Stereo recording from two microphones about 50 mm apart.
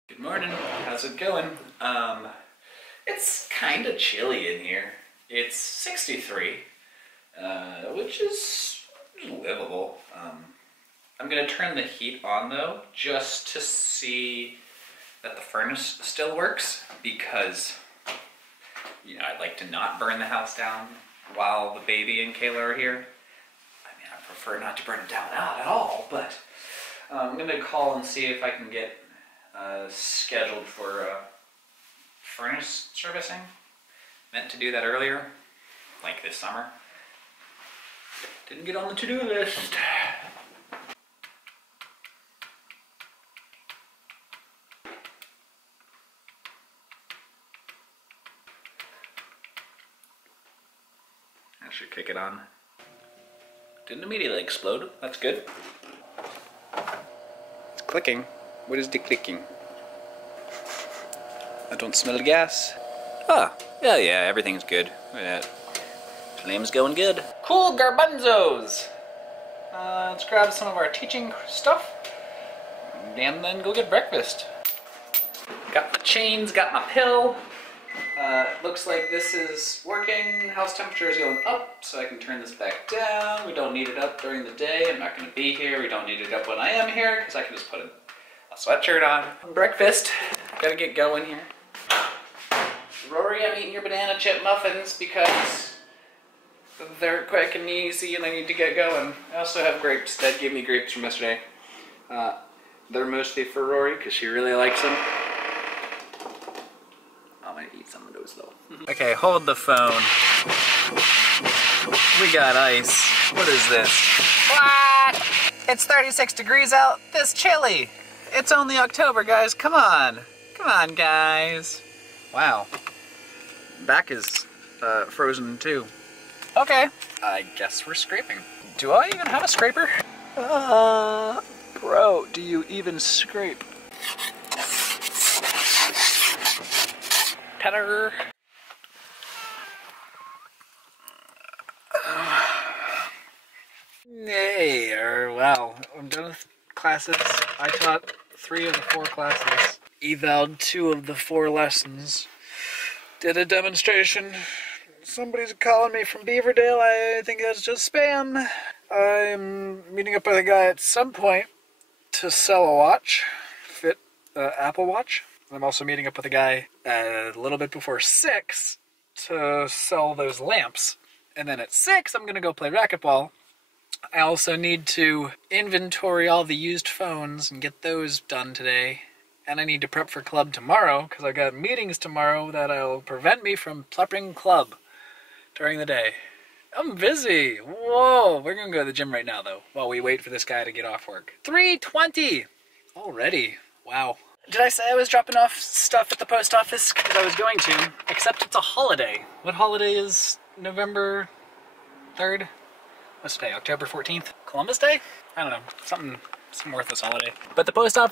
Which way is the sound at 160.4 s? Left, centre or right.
Centre.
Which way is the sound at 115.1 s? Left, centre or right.
Left.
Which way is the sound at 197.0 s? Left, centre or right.
Right.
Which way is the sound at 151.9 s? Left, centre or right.
Centre.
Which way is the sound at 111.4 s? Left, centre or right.
Centre.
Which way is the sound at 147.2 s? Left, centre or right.
Left.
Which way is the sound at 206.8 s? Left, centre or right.
Centre.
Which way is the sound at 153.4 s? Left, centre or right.
Centre.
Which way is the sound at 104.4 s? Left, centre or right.
Left.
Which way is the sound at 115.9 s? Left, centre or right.
Centre.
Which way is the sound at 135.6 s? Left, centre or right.
Centre.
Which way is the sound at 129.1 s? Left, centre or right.
Centre.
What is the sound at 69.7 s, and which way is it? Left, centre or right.
Speech, centre.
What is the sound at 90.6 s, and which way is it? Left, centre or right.
Speech, centre.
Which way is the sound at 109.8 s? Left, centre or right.
Centre.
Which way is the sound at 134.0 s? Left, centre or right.
Centre.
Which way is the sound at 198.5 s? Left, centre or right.
Centre.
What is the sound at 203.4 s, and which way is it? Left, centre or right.
Speech, centre.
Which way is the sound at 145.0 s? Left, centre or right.
Centre.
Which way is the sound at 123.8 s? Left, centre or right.
Centre.